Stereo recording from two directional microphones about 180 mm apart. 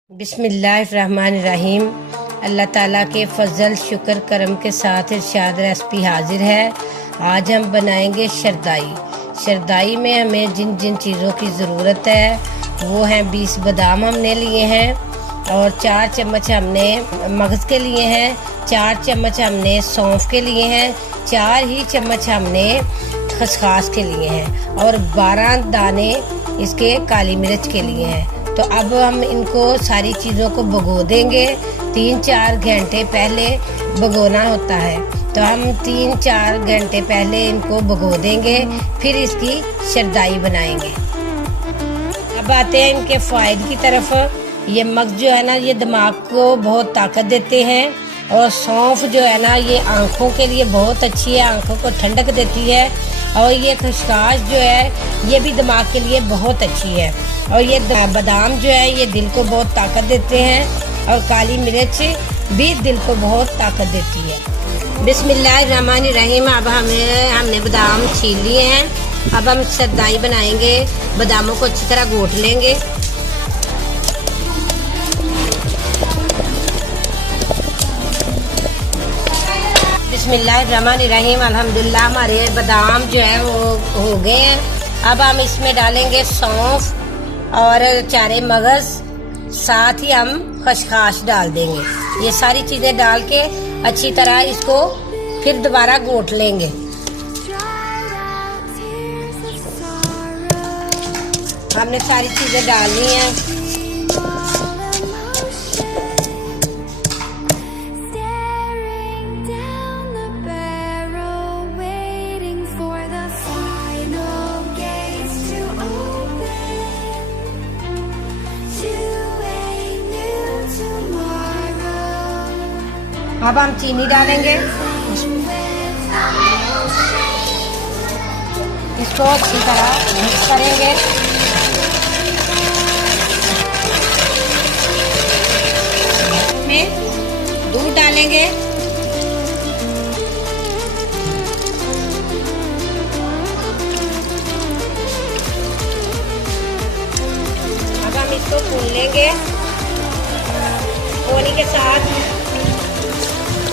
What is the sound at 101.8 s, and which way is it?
A woman's voice, 30° left (ahead or behind).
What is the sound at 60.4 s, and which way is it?
Speech, 40° right (ahead or behind).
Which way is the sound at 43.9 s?
40° right (ahead or behind).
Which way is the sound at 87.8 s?
20° left (ahead or behind).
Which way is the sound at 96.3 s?
20° left (ahead or behind).